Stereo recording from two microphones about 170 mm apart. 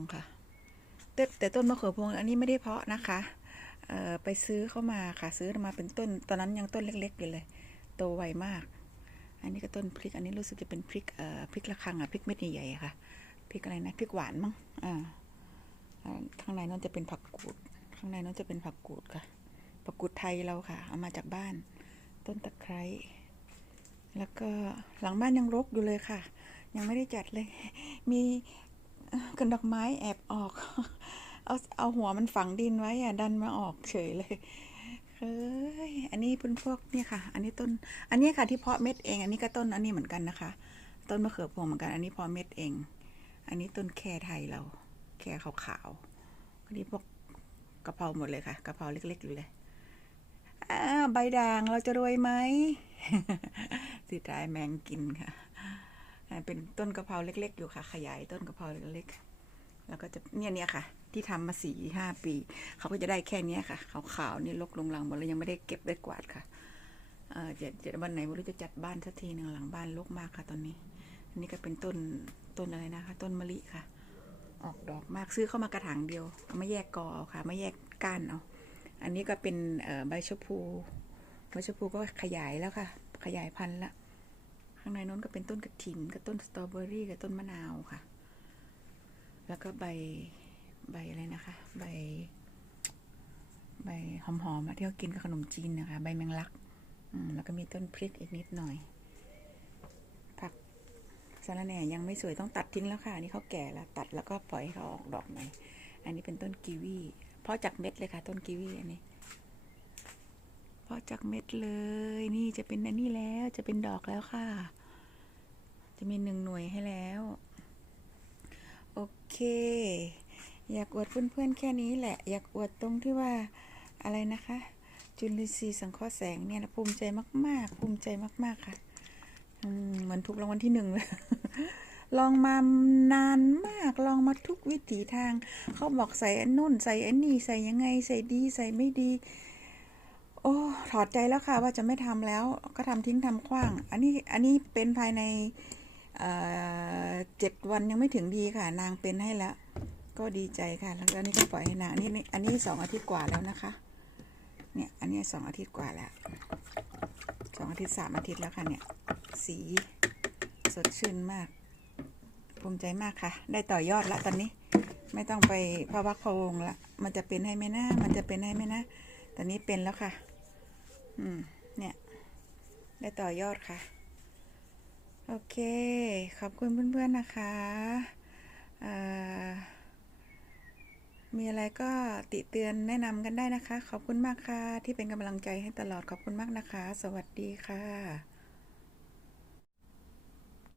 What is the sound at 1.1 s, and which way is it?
Speech, centre (ahead or behind).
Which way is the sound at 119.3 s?
50° right (ahead or behind).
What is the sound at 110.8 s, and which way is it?
Speech, centre (ahead or behind).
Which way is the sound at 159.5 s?
55° right (ahead or behind).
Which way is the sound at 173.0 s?
Centre (ahead or behind).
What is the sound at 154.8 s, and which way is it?
Speech, 15° right (ahead or behind).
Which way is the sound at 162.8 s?
5° right (ahead or behind).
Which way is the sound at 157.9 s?
10° right (ahead or behind).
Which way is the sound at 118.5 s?
Centre (ahead or behind).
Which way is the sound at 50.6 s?
Centre (ahead or behind).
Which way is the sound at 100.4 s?
15° right (ahead or behind).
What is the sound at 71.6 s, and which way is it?
Speech, centre (ahead or behind).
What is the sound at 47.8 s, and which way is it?
Speech, centre (ahead or behind).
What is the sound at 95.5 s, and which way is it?
A woman's voice, 10° right (ahead or behind).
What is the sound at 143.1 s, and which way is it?
Speech, 20° right (ahead or behind).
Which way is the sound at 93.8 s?
5° right (ahead or behind).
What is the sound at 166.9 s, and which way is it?
Speech, 15° right (ahead or behind).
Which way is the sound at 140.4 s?
15° right (ahead or behind).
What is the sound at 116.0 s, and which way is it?
Speech, centre (ahead or behind).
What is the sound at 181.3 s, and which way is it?
Speech, centre (ahead or behind).